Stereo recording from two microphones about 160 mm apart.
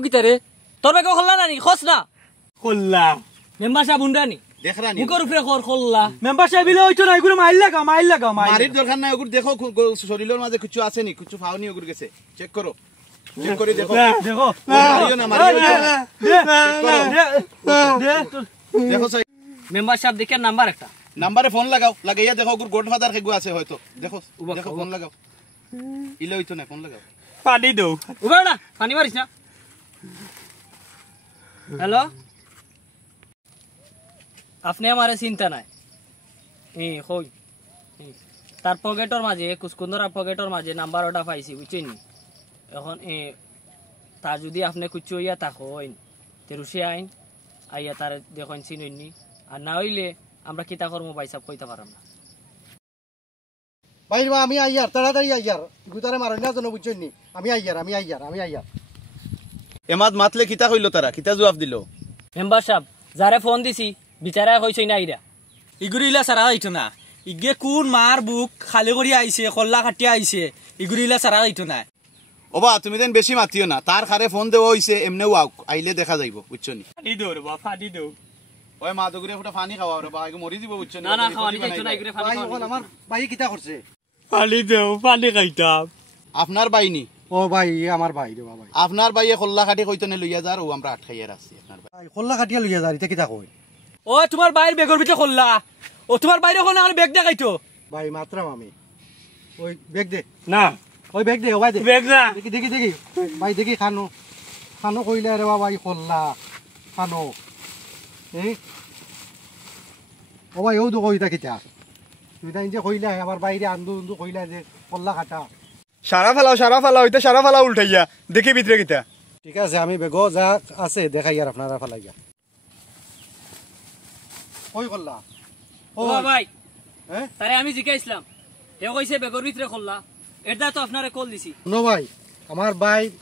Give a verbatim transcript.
কিতারে তোর বেকে খল্লা নানি খস না খল্লা মেম্বার সাহেব উন্ডানি দেখরানি মুকর উপরে খর খল্লা মেম্বার সাহেব বিলে হইতো না এগুলো মাইল লাগা মাইল লাগা মারির দরকার নাই ওগুলো দেখো শরীরের মাঝে কিছু আছে নি কিছু ফাউনি ওগুলো গেছে চেক করো চেক করে দেখো দেখো মারিও না মারিও দে দেখো সাই মেম্বার সাহেব দেখেন নাম্বার একটা নাম্বারে ফোন লাগাও লাগাইয়া দেখো ওগুলো গডফাদার কেগু আছে হয়তো দেখো দেখো ফোন লাগাও ইলে হইতো না ফোন লাগাও পানি দাও উবা না পানি মারিস না হ্যালো আপনি আমারে চিন্তা নাই এ কই তার পকেটর মাঝে কুসকুন্দরা পকেটর মাঝে নাম্বার ওটা পাইছি বুঝছেন এখন এ তা যদি আপনি কিছু ইয়া থাকেন তে রুশি আইন আইয়া তার দেখেন চিনইনি আর না হইলে আমরা কিতা কর্ম বাইসাব কইতে পারলাম না ভাই আমি আইয়ার তাড়াতাড়ি আইয়ার গুতারে মারই না জানো বুঝছেন আমি আইয়ার আমি আইয়ার আমি আইয়ার এমাদ মাতলে কিতা কইলো তারা কিতা জবাব দিল মেম্বার সাহেব যারে ফোন দিছি বিচারা কইছই না আইরা ইগুরিলা সারা হইতো না ইগে কোন মার বুক খালি করি আইছে খল্লা কাটি আইছে ইগুরিলা সারা হইতো না ওবা তুমি দেন বেশি মাতিও না তার খারে ফোন দেও হইছে এমনে ওয়াক আইলে দেখা যাইব বুঝছনি ফানি দৌর বা ফানি দাও ওই মা দগুরে ফুটা ফানি খাওয়া রে ভাই মরি দিব বুঝছনি না না খাওয়ানি যাইতো না ইগুরে ফানি খাওয়া আমার ভাই কিতা করছে ফানি দেও ফানি খাইতাম আপনার বাইনি ও ভাই আমার ভাই রে বাবা আপনার ভাইয়ে খল্লা কাটি কইতনে লইয়া যার ও আমরা আটকাইয়া রাখছি আপনার ভাই খল্লা কাটিয়া লইয়া যার এটা কিতা কই ও তোমার বাইর বেগর ভিতরে খল্লা ও তোমার বাইরে কোন আমার ব্যাগ দেখাইতো ভাই মাত্রাম আমি ওই ব্যাগ দে না ওই ব্যাগ দে ও ভাই দে ব্যাগ না দেখি দেখি দেখি ভাই দেখি খানো খানো কইলা রে বাবা এই খল্লা খানো এ ও ভাই ও তো কইতা কিতা তুই তাই যে কইলা আমার বাইরে আন্দু আন্দু কইলা যে খল্লা কাটা সারা ফেলাও সারা ফেলাও হইতে সারা ফেলাও উল্টাইয়া দেখি ভিতরে কিতা ঠিক আছে আমি বেগো যা আছে দেখাই আর আপনারা ফেলাইয়া কই খল্লা ও ভাই হ্যাঁ তারে আমি জিজ্ঞাসলাম হে কইছে বেগর ভিতরে খল্লা এটা তো আপনারে কল দিছি নো ভাই আমার ভাই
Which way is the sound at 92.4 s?
50° left (ahead or behind).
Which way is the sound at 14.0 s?
Centre (ahead or behind).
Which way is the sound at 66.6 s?
35° left (ahead or behind).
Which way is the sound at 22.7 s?
55° left (ahead or behind).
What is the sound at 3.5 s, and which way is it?
A man's voice, 45° left (ahead or behind).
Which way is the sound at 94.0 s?
35° left (ahead or behind).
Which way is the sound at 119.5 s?
35° left (ahead or behind).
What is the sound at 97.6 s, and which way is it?
Speech, 20° left (ahead or behind).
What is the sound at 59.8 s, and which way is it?
A man's voice, 40° left (ahead or behind).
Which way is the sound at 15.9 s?
Centre (ahead or behind).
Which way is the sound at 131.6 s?
5° left (ahead or behind).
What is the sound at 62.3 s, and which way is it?
A man's voice, 40° left (ahead or behind).